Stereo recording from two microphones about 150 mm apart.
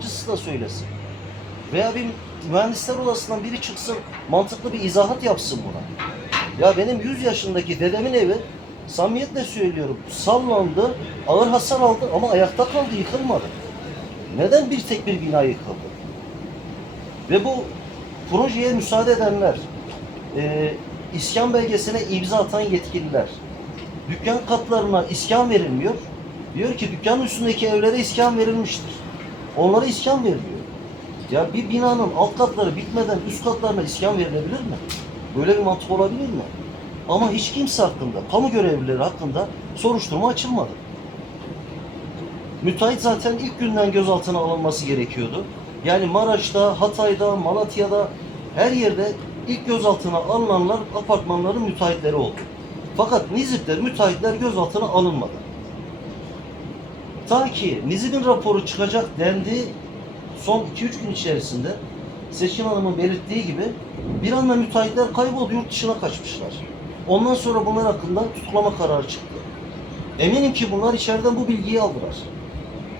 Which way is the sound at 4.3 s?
20° right (ahead or behind).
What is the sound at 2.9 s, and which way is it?
Speech, 20° right (ahead or behind).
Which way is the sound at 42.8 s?
20° right (ahead or behind).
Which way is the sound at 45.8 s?
25° right (ahead or behind).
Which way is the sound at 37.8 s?
15° right (ahead or behind).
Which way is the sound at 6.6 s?
25° right (ahead or behind).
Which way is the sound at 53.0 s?
25° right (ahead or behind).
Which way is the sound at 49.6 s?
20° right (ahead or behind).